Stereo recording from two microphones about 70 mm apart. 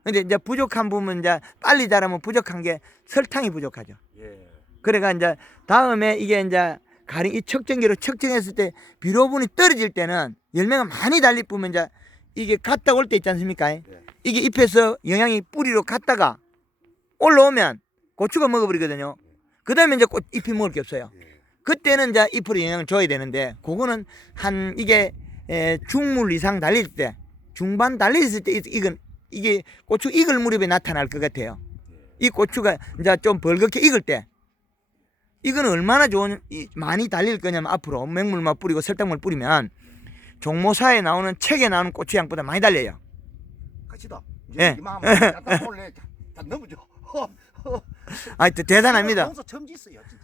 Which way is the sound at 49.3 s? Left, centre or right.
Centre.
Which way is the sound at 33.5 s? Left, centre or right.
Left.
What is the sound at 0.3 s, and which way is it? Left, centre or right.
Speech, left.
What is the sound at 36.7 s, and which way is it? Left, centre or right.
A man's voice, left.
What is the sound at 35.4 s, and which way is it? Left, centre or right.
Speech, left.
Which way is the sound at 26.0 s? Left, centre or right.
Left.